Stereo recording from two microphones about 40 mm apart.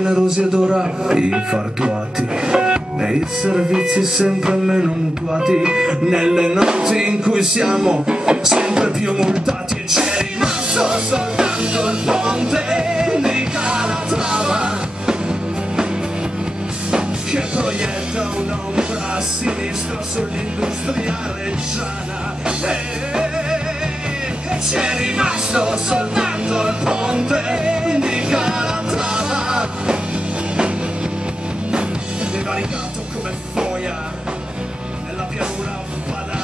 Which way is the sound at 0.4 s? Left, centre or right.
Right.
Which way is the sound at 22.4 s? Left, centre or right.
Right.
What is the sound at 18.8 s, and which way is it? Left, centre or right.
Music, right.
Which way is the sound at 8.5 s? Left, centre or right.
Right.